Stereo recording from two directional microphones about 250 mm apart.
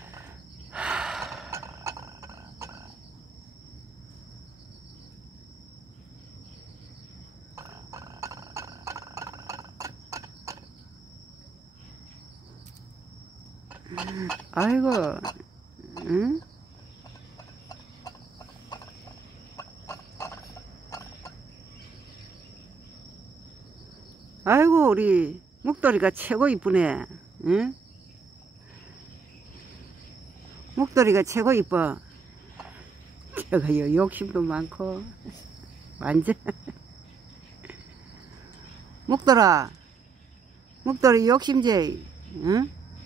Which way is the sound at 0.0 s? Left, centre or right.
Centre.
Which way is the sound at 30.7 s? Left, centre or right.
Centre.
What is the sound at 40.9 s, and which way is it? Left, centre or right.
Speech, centre.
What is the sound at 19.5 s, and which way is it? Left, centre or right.
Frog, centre.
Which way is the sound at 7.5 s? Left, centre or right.
Centre.